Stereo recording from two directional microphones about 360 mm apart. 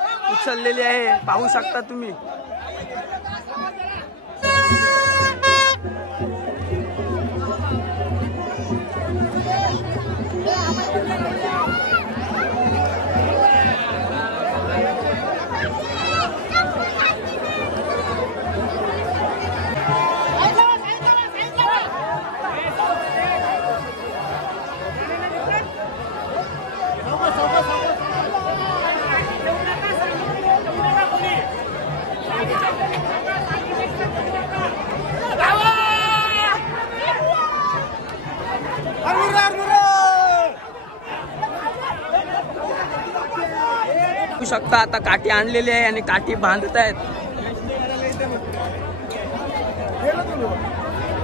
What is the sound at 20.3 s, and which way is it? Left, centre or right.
Music, centre.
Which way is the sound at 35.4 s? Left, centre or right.
Centre.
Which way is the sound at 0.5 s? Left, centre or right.
Centre.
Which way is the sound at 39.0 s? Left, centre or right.
Centre.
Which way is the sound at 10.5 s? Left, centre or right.
Left.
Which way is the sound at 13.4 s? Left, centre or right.
Right.